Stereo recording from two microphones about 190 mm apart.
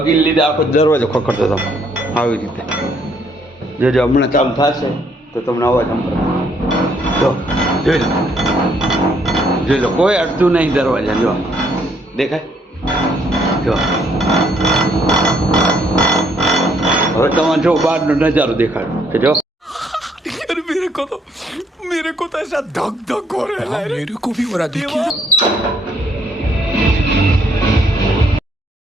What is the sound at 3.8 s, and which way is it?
Speech, 5° right (ahead or behind).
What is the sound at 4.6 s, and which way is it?
A man's voice, 20° left (ahead or behind).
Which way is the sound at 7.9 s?
Centre (ahead or behind).